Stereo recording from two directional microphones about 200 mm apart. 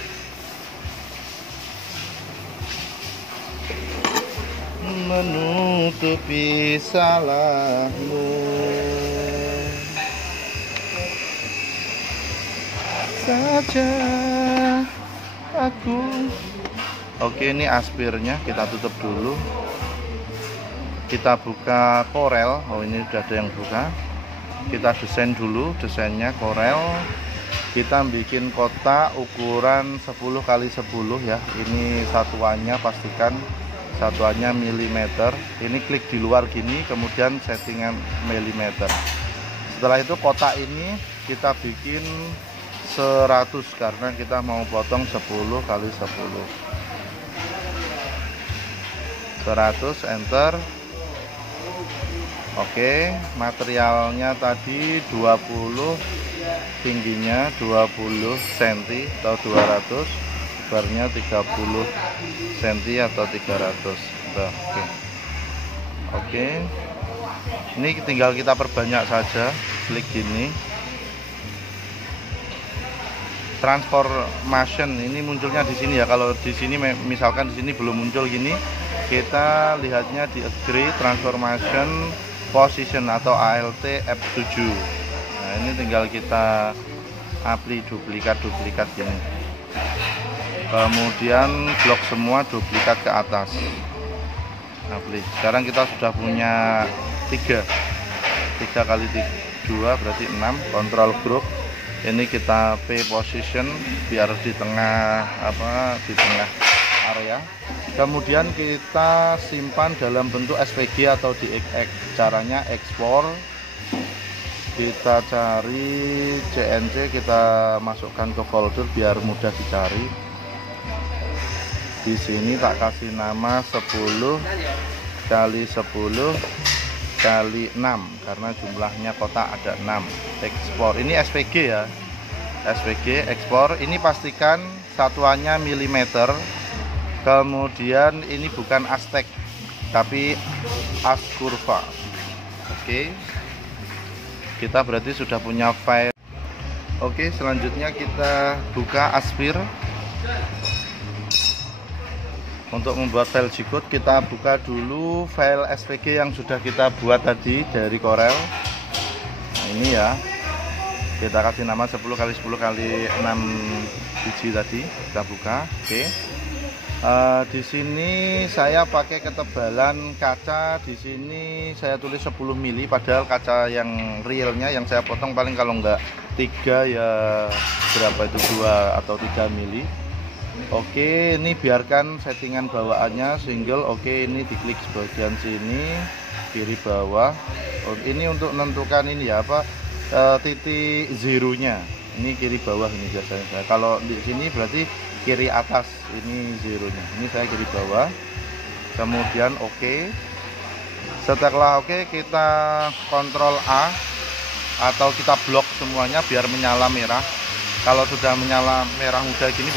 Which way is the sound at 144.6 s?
Centre (ahead or behind).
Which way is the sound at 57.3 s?
15° right (ahead or behind).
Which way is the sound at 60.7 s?
20° right (ahead or behind).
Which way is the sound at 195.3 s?
20° right (ahead or behind).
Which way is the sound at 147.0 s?
Centre (ahead or behind).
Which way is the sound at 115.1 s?
20° right (ahead or behind).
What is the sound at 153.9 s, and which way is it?
Speech, 20° right (ahead or behind).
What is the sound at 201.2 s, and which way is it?
Speech, 15° right (ahead or behind).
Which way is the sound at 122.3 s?
20° right (ahead or behind).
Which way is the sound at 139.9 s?
10° right (ahead or behind).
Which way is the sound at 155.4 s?
15° right (ahead or behind).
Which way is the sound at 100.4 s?
10° right (ahead or behind).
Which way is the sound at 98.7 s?
5° right (ahead or behind).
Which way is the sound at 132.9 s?
5° right (ahead or behind).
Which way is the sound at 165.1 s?
10° right (ahead or behind).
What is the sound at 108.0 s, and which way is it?
Speech, 20° right (ahead or behind).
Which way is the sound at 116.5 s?
20° right (ahead or behind).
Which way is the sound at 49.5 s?
10° right (ahead or behind).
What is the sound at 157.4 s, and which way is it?
Speech, 20° right (ahead or behind).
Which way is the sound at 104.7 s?
Centre (ahead or behind).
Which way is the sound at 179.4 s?
25° right (ahead or behind).